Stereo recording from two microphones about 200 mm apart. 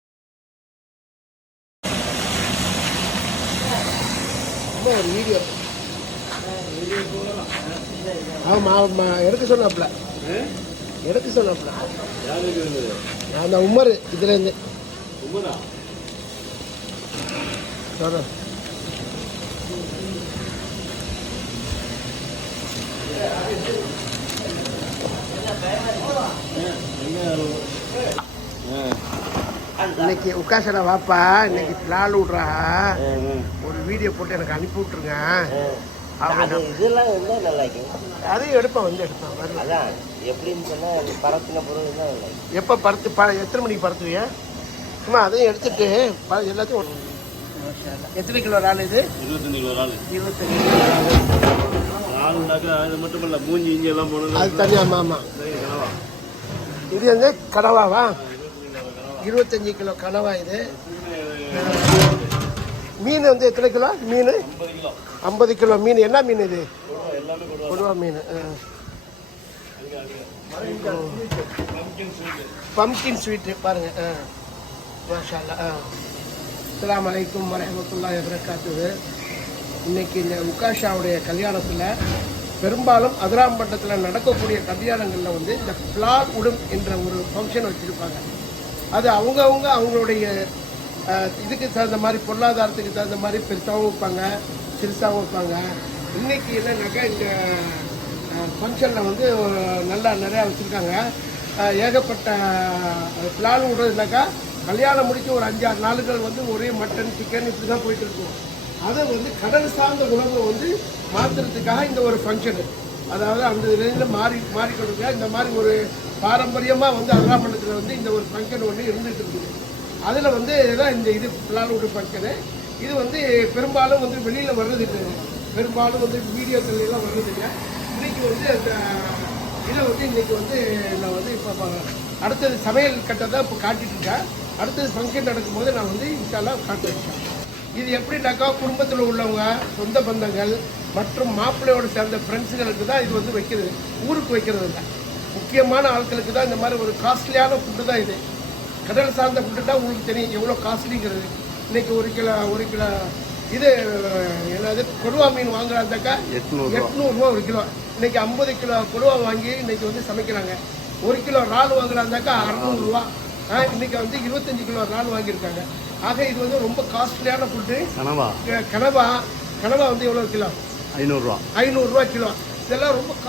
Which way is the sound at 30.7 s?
10° left (ahead or behind).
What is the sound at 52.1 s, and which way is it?
Speech, 40° right (ahead or behind).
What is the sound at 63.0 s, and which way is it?
Speech, 15° right (ahead or behind).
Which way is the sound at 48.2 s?
10° right (ahead or behind).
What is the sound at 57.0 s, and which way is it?
Speech, 10° right (ahead or behind).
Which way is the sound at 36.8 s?
35° right (ahead or behind).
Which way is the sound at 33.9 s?
10° left (ahead or behind).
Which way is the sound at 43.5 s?
5° right (ahead or behind).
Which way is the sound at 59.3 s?
Centre (ahead or behind).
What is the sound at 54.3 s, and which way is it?
Speech, 25° right (ahead or behind).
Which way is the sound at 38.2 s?
10° right (ahead or behind).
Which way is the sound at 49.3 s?
30° right (ahead or behind).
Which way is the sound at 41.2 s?
40° right (ahead or behind).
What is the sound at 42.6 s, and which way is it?
Speech, centre (ahead or behind).